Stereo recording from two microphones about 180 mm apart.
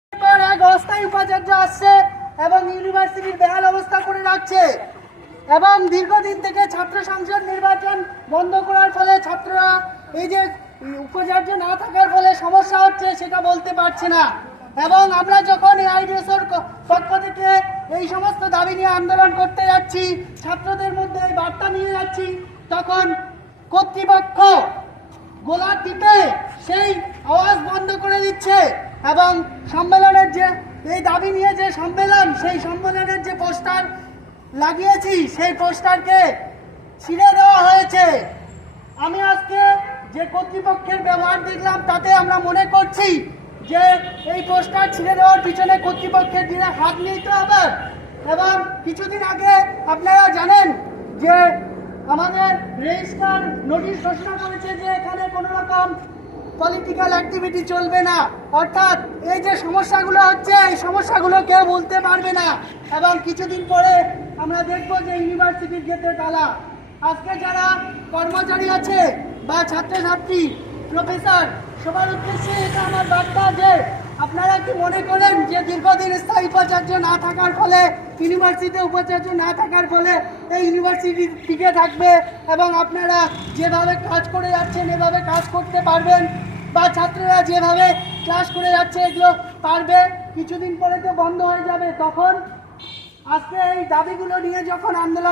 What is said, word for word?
এক অস্থায়ী উপাচার্য আসছে এবং ইউনিভার্সিটির বেহাল অবস্থা করে রাখছে এবং দীর্ঘদিন থেকে ছাত্র সংসদ নির্বাচন বন্ধ করার ফলে ছাত্ররা এই যে উপাচার্য না থাকার ফলে সমস্যা হচ্ছে সেটা বলতে পারছে না। এবং আমরা যখন এই আইডিএসওর পক্ষ থেকে এই সমস্ত দাবি নিয়ে আন্দোলন করতে যাচ্ছি, ছাত্রদের মধ্যে এই বার্তা নিয়ে যাচ্ছি, তখন কর্তৃপক্ষ গোলা টিপে সেই আওয়াজ বন্ধ করে দিচ্ছে এবং সম্মেলনের যে এই দাবি নিয়ে যে সম্মেলন, সেই সম্মেলনের যে পোস্টার লাগিয়েছি সেই পোস্টারকে ছিঁড়ে দেওয়া হয়েছে। আমি আজকে যে কর্তৃপক্ষের ব্যবহার দেখলাম তাতে আমরা মনে করছি যে এই পোস্টার ছিঁড়ে দেওয়ার পিছনে কর্তৃপক্ষের দিনে হাত নিতে হবে। এবং কিছুদিন আগে আপনারা জানেন যে আমাদের রেজিস্ট্রার নোটিশ ঘোষণা করেছে যে এখানে কোনো রকম পলিটিক্যাল অ্যাক্টিভিটি চলবে না, অর্থাৎ এই যে সমস্যাগুলো হচ্ছে এই সমস্যাগুলো কেউ বলতে পারবে না। এবং কিছুদিন পরে আমরা দেখব যে ইউনিভার্সিটির গেটে তালা। আজকে যারা কর্মচারী আছে বা ছাত্রছাত্রী, প্রফেসর, সবার উদ্দেশ্যে এটা আমার বার্তা যে আপনারা কি মনে করেন যে দীর্ঘদিন স্থায়ী উপাচার্য না থাকার ফলে, ইউনিভার্সিটিতে উপাচার্য না থাকার ফলে এই ইউনিভার্সিটি টিকে থাকবে এবং আপনারা যেভাবে কাজ করে যাচ্ছেন এভাবে কাজ করতে পারবেন, বা ছাত্ররা যেভাবে ক্লাস করে যাচ্ছে এগুলো পারবে? কিছুদিন পরে তো বন্ধ হয়ে যাবে। তখন আজকে এই দাবিগুলো নিয়ে যখন আন্দোলন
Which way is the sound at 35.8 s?
20° left (ahead or behind).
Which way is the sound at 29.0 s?
25° left (ahead or behind).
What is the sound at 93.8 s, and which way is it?
A man's voice, 25° left (ahead or behind).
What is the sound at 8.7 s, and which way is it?
A woman's voice, 25° left (ahead or behind).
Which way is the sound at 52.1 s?
25° left (ahead or behind).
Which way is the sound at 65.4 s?
25° left (ahead or behind).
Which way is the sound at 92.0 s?
25° left (ahead or behind).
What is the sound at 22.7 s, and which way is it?
A woman's voice, 25° left (ahead or behind).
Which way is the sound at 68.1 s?
25° left (ahead or behind).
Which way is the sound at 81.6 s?
30° left (ahead or behind).